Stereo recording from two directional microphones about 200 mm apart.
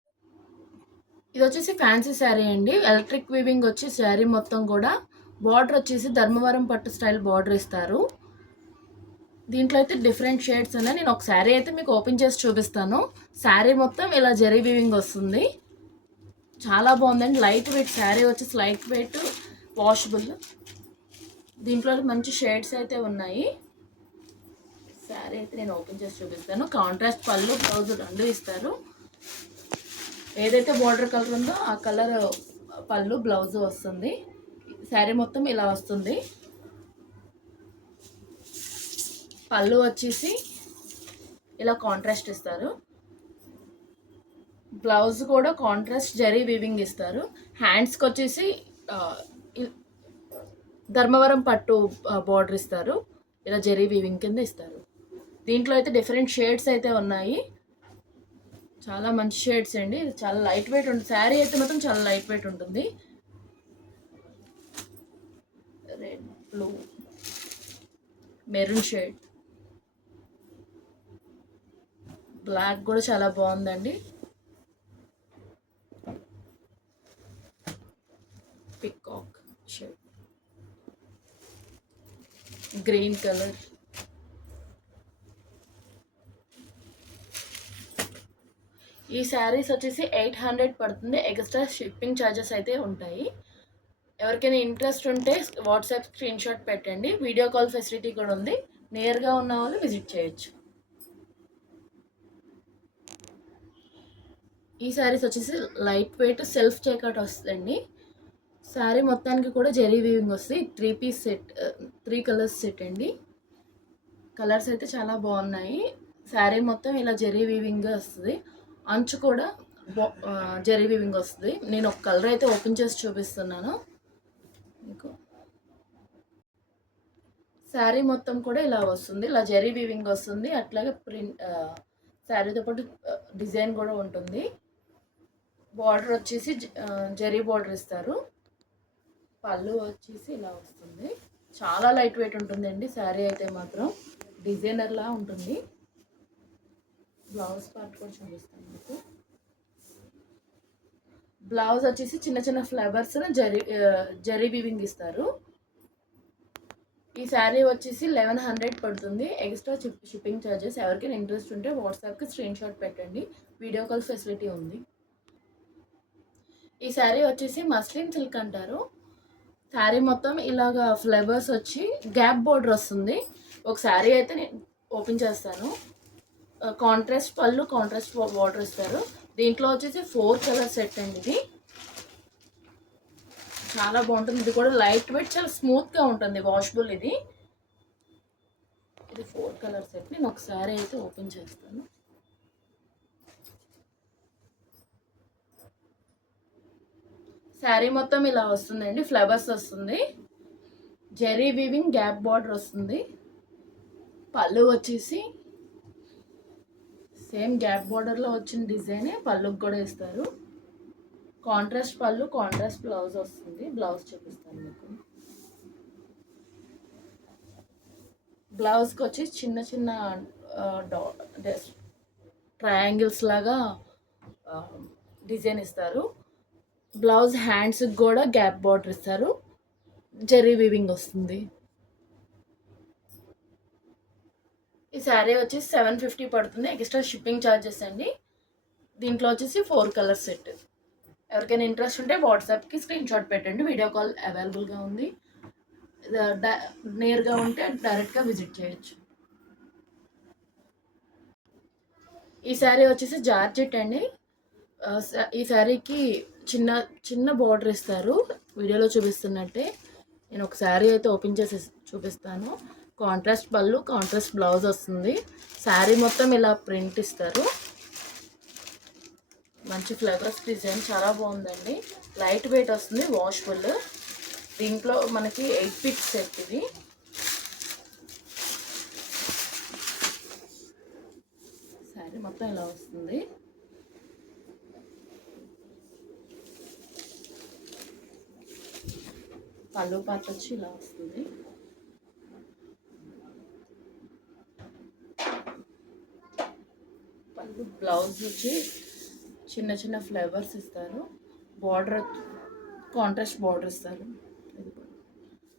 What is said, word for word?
ఇదొచ్చేసి fancy sari అండి. Electric weaving వచ్చి శారీ మొత్తం కూడా బార్డర్ వచ్చేసి ధర్మవరం పట్టు స్టైల్ బార్డర్ ఇస్తారు. దీంట్లో అయితే డిఫరెంట్ షేడ్స్ ఉన్నాయి. నేను ఒక శారీ అయితే మీకు ఓపెన్ చేసి చూపిస్తాను. శారీ మొత్తం ఇలా జరీ వీవింగ్ వస్తుంది. చాలా బాగుందండి. లైట్ వెయిట్ శారీ వచ్చేసి లైట్ వెయిట్ వాషబుల్. దీంట్లో మంచి షేడ్స్ అయితే ఉన్నాయి. శారీ అయితే నేను ఓపెన్ చేసి చూపిస్తాను. కాంట్రాస్ట్ పళ్ళు బ్లౌజ్ రెండు ఇస్తారు. ఏదైతే బార్డర్ కలర్ ఉందో ఆ కలర్ పళ్ళు బ్లౌజ్ వస్తుంది. శారీ మొత్తం ఇలా వస్తుంది. పళ్ళు వచ్చేసి ఇలా కాంట్రాస్ట్ ఇస్తారు. బ్లౌజ్ కూడా కాంట్రాస్ట్ జరీ వీవింగ్ ఇస్తారు. హ్యాండ్స్కి వచ్చేసి ధర్మవరం పట్టు బార్డర్ ఇస్తారు. ఇలా జరీ వీవింగ్ కింద ఇస్తారు. దీంట్లో అయితే డిఫరెంట్ షేడ్స్ అయితే ఉన్నాయి. చాలా మంచి షేడ్స్ అండి. ఇది చాలా లైట్ వెయిట్ ఉంటుంది. శారీ అయితే మొత్తం చాలా లైట్ వెయిట్ ఉంటుంది. Red, blue, maroon shade, black కూడా చాలా బాగుందండి. పికాక్ షేడ్, గ్రీన్ కలర్, ఈ శారీస్ వచ్చేసి ఎయిట్ హండ్రెడ్ పడుతుంది. ఎక్స్ట్రా షిప్పింగ్ ఛార్జెస్ అయితే ఉంటాయి. ఎవరికైనా ఇంట్రెస్ట్ ఉంటే వాట్సాప్ స్క్రీన్ షాట్ పెట్టండి. వీడియో కాల్ ఫెసిలిటీ కూడా ఉంది. నియర్గా ఉన్న వాళ్ళు విజిట్ చేయొచ్చు. ఈ శారీస్ వచ్చేసి లైట్ వెయిట్ సెల్ఫ్ చెకౌట్ వస్తుందండి. శారీ మొత్తానికి కూడా జరీ వీవింగ్ వస్తుంది. Three piece set, three colours set అండి. కలర్స్ అయితే చాలా బాగున్నాయి. శారీ మొత్తం ఇలా జరీ వీవింగ్గా వస్తుంది. అంచు కూడా జరీ వీవింగ్ వస్తుంది. నేను ఒక కలర్ అయితే ఓపెన్ చేసి చూపిస్తున్నాను మీకు. శారీ మొత్తం కూడా ఇలా వస్తుంది. ఇలా జరీ వీవింగ్ వస్తుంది. అట్లాగే ప్రింట్ శారీతో పాటు డిజైన్ కూడా ఉంటుంది. బార్డర్ వచ్చేసి జరీ బార్డర్ ఇస్తారు. పళ్ళు వచ్చేసి ఇలా వస్తుంది. చాలా లైట్ వెయిట్ ఉంటుందండి. శారీ అయితే మాత్రం డిజైనర్లా ఉంటుంది. బ్లౌజ్ పార్ట్ కూడా చూపిస్తాను మీకు. బ్లౌజ్ వచ్చేసి చిన్న చిన్న ఫ్లవర్స్ జరీ జరీ వీవింగ్ ఇస్తారు. ఈ శారీ వచ్చేసి లెవెన్ హండ్రెడ్ పడుతుంది. Extra shipping charges. ఎవరికైనా ఇంట్రెస్ట్ ఉంటే వాట్సాప్కి స్క్రీన్ షాట్ పెట్టండి. వీడియో కాల్ ఫెసిలిటీ ఉంది. ఈ శారీ వచ్చేసి మస్లిన్ సిల్క్ అంటారు. శారీ మొత్తం ఇలాగా ఫ్లవర్స్ వచ్చి గ్యాప్ బోర్డర్ వస్తుంది. ఒక శారీ అయితే నేను ఓపెన్ చేస్తాను. కాంట్రాస్ట్ పళ్ళు, కాంట్రాస్ట్ బార్డర్ ఇస్తారు. దీంట్లో వచ్చేసి ఫోర్ కలర్ సెట్ అండి. ఇది చాలా బాగుంటుంది. ఇది కూడా లైట్ వెయిట్, చాలా స్మూత్గా ఉంటుంది, వాషబుల్. ఇది ఇది ఫోర్ కలర్ సెట్. నేను ఒక శారీ అయితే ఓపెన్ చేస్తాను. శారీ మొత్తం ఇలా వస్తుందండి, ఫ్లవర్స్ వస్తుంది, జెరీ వీవింగ్ గ్యాప్ బార్డర్ వస్తుంది. పళ్ళు వచ్చేసి సేమ్ గ్యాప్ బార్డర్లో వచ్చిన డిజైనే పళ్ళుకి కూడా ఇస్తారు. కాంట్రాస్ట్ పళ్ళు, కాంట్రాస్ట్ బ్లౌజ్ వస్తుంది. బ్లౌజ్ చూపిస్తాను మీకు. బ్లౌజ్కి వచ్చి చిన్న చిన్న డా ట్రయాంగిల్స్ లాగా డిజైన్ ఇస్తారు. బ్లౌజ్ హ్యాండ్స్కి కూడా గ్యాప్ బార్డర్ ఇస్తారు, జెరీ వీవింగ్ వస్తుంది. ఈ శారీ వచ్చేసి సెవెన్ ఫిఫ్టీ పడుతుంది, ఎక్స్ట్రా షిప్పింగ్ ఛార్జెస్ అండి. దీంట్లో వచ్చేసి ఫోర్ కలర్ సెట్. ఎవరికైనా ఇంట్రెస్ట్ ఉంటే వాట్సాప్కి స్క్రీన్ షాట్ పెట్టండి. వీడియో కాల్ అవైలబుల్గా ఉంది. నేరుగా ఉంటే డైరెక్ట్గా విజిట్ చేయొచ్చు. ఈ శారీ వచ్చేసి జార్జెట్ అండి. ఈ శారీకి చిన్న చిన్న బార్డర్ ఇస్తారు, వీడియోలో చూపిస్తున్నట్టే. నేను ఒక శారీ అయితే ఓపెన్ చేసి చూపిస్తాను. కాంట్రాస్ట్ పళ్ళు, కాంట్రాస్ట్ బ్లౌజ్ వస్తుంది. శారీ మొత్తం ఇలా ప్రింట్ ఇస్తారు. మంచి ఫ్లవర్స్ డిజైన్ చాలా బాగుందండి. లైట్ వెయిట్ వస్తుంది, వాషబుల్. దీంట్లో మనకి ఎయిట్ పిక్ సెట్. ఇది శారీ మొత్తం ఇలా వస్తుంది. పళ్ళు పార్ట్ వచ్చి ఇలా వస్తుంది. పళ్ళు బ్లౌజ్ వచ్చి చిన్న చిన్న ఫ్లవర్స్ ఇస్తారు. బార్డర్ కాంట్రాస్ట్ బార్డర్ ఇస్తారు.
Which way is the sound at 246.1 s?
60° left (ahead or behind).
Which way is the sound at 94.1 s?
65° left (ahead or behind).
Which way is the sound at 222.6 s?
65° left (ahead or behind).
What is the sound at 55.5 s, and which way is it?
Speech, 65° left (ahead or behind).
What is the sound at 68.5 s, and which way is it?
Speech, 65° left (ahead or behind).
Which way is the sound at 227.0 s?
60° left (ahead or behind).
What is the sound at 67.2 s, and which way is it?
Bird, 50° left (ahead or behind).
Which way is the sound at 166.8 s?
60° left (ahead or behind).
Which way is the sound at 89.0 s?
65° left (ahead or behind).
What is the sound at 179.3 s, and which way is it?
A woman's voice, 65° left (ahead or behind).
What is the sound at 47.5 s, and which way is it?
A woman's voice, 60° left (ahead or behind).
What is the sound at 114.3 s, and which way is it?
Speech, 60° left (ahead or behind).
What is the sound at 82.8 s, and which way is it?
Speech, 65° left (ahead or behind).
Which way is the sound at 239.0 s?
65° left (ahead or behind).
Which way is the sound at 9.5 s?
60° left (ahead or behind).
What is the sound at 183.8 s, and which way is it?
A woman's voice, 60° left (ahead or behind).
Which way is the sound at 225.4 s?
65° left (ahead or behind).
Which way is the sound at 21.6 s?
65° left (ahead or behind).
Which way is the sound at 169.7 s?
60° left (ahead or behind).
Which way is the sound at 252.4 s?
65° left (ahead or behind).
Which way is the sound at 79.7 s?
65° left (ahead or behind).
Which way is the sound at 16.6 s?
60° left (ahead or behind).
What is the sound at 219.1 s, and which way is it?
Speech, 60° left (ahead or behind).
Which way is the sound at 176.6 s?
65° left (ahead or behind).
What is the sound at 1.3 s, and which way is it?
Speech, 60° left (ahead or behind).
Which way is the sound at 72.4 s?
60° left (ahead or behind).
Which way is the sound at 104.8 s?
65° left (ahead or behind).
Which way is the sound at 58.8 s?
65° left (ahead or behind).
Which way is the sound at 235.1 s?
65° left (ahead or behind).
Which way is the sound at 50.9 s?
65° left (ahead or behind).